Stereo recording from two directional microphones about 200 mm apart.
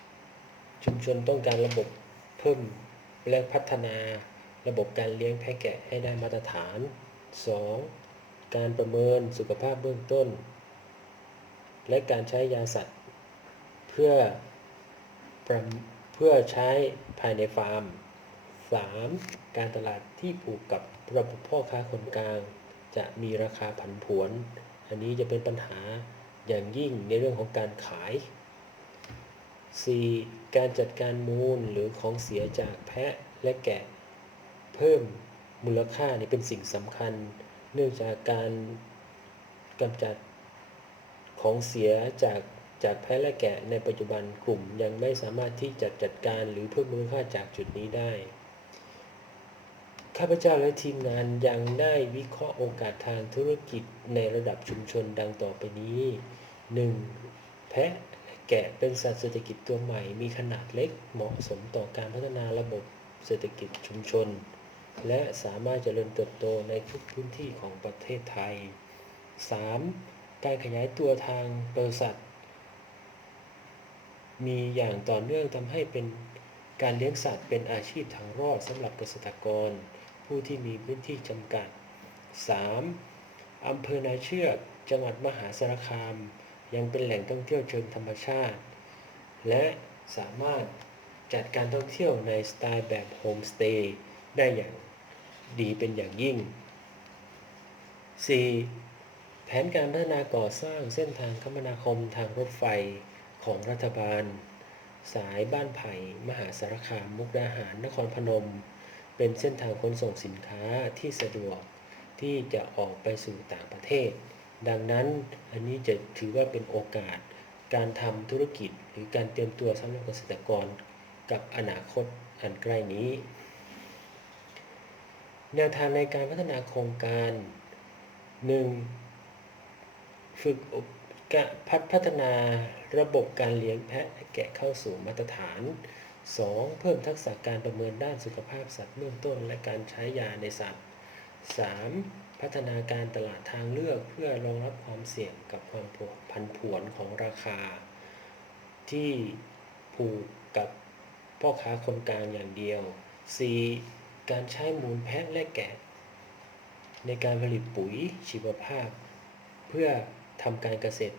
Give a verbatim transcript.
ชุมชนต้องการระบบเพิ่มและพัฒนาระบบการเลี้ยงแพะแกะให้ได้มาตรฐาน สอง การประเมินสุขภาพเบื้องต้นและการใช้ยาสัตว์เพื่อเพื่อใช้ภายในฟาร์ม สาม การตลาดที่ผูกกับระบบพ่อค้าคนกลางจะมีราคาผันผวนอันนี้จะเป็นปัญหาอย่างยิ่งในเรื่องของการขาย สี่ การจัดการมูลหรือของเสียจากแพะและแกะเพิ่มมูลค่านี่เป็นสิ่งสำคัญเนื่องจากการกำจัดของเสียจากจากแพะและแกะในปัจจุบันกลุ่มยังไม่สามารถที่จะจัดการหรือเพิ่มมูลค่าจากจุดนี้ได้ข้าพเจ้าและทีมงานยังได้วิเคราะห์โอกาสทางธุรกิจในระดับชุมชนดังต่อไปนี้ หนึ่ง แพะและแกะเป็นสัตว์เศรษฐกิจตัวใหม่มีขนาดเล็กเหมาะสมต่อการพัฒนาระบบเศรษฐกิจชุมชนและสามารถเจริญเติบโตในทุกพื้นที่ของประเทศไทย สาม การขยายตัวทางบริษัทมีอย่างต่อเนื่องทำให้เป็นการเลี้ยงสัตว์เป็นอาชีพทางรอดสำหรับเกษตรกรผู้ที่มีพื้นที่จำกัด สาม อำเภอนาเชือกจังหวัดมหาสารคามยังเป็นแหล่งท่องเที่ยวเชิงธรรมชาติและสามารถจัดการท่องเที่ยวในสไตล์แบบโฮมสเตย์ได้อย่างดีเป็นอย่างยิ่ง สี่ แผนการพัฒนาก่อสร้างเส้นทางคมนาคมทางรถไฟของรัฐบาลสายบ้านไผ่มหาสารคามมุกดาหารนครพนมเป็นเส้นทางขนส่งสินค้าที่สะดวกที่จะออกไปสู่ต่างประเทศดังนั้นอันนี้จะถือว่าเป็นโอกาสการทำธุรกิจหรือการเตรียมตัวสำหรับเกษตรกรกับอนาคตอันใกล้นี้แนวทางในการพัฒนาโครงการ หนึ่ง ฝึกพัฒนาระบบการเลี้ยงแพะและแกะเข้าสู่มาตรฐาน สอง เพิ่มทักษะการประเมินด้านสุขภาพสัตว์เบื้องต้นและการใช้ยาในสัตว์ สาม พัฒนาการตลาดทางเลือกเพื่อรองรับความเสี่ยงกับความผันผวนของราคาที่ผูกกับพ่อค้าคนกลางอย่างเดียว สี่ การใช้มูลแพะและแกะในการผลิตปุ๋ยชีวภาพเพื่อทำการเกษตร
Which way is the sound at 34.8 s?
30° left (ahead or behind).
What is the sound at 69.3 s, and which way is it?
Speech, 35° left (ahead or behind).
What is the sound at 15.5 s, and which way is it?
Speech, 30° left (ahead or behind).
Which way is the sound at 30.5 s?
35° left (ahead or behind).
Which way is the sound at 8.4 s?
30° left (ahead or behind).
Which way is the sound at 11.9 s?
30° left (ahead or behind).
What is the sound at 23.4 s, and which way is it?
Speech, 35° left (ahead or behind).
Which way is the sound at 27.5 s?
35° left (ahead or behind).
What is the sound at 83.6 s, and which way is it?
Speech, 45° left (ahead or behind).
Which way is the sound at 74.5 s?
35° left (ahead or behind).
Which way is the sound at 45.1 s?
35° left (ahead or behind).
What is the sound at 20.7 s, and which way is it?
Speech, 30° left (ahead or behind).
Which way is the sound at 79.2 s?
35° left (ahead or behind).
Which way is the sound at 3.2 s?
40° left (ahead or behind).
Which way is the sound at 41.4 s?
35° left (ahead or behind).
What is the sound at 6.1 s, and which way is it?
Speech, 30° left (ahead or behind).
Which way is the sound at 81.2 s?
40° left (ahead or behind).